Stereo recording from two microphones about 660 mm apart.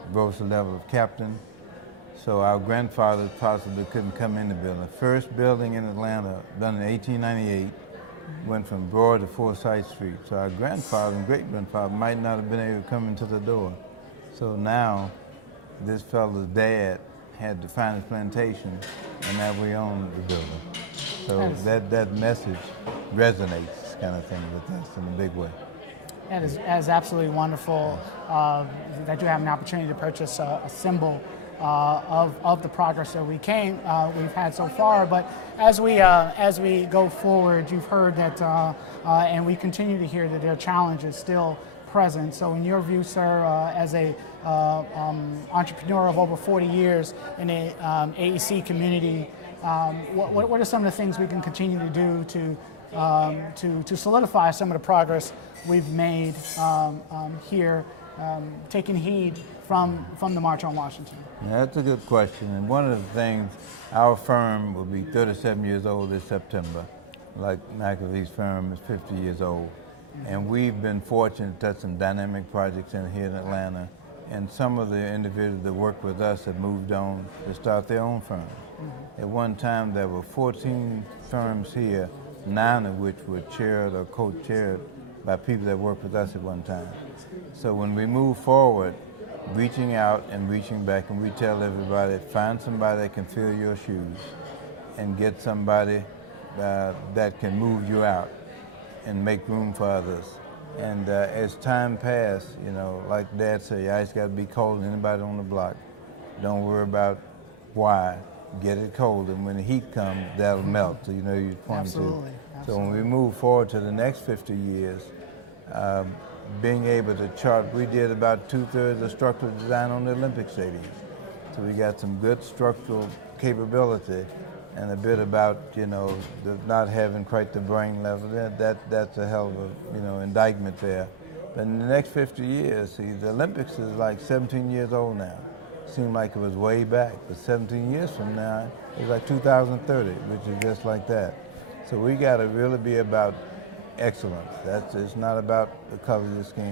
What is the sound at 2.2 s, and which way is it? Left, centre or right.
A man's voice, right.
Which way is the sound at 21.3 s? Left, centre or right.
Right.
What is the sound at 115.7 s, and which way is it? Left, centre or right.
A man's voice, right.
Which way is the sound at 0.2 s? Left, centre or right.
Right.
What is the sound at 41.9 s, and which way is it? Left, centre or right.
Speech, left.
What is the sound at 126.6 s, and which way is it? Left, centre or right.
Speech, right.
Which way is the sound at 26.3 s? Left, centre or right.
Left.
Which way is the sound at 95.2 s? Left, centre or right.
Right.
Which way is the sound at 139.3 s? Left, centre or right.
Right.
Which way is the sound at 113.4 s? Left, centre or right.
Right.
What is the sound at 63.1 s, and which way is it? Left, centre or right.
Speech, right.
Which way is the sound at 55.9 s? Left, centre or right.
Left.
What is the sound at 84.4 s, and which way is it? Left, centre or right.
Speech, right.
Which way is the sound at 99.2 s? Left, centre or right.
Right.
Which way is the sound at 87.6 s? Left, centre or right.
Right.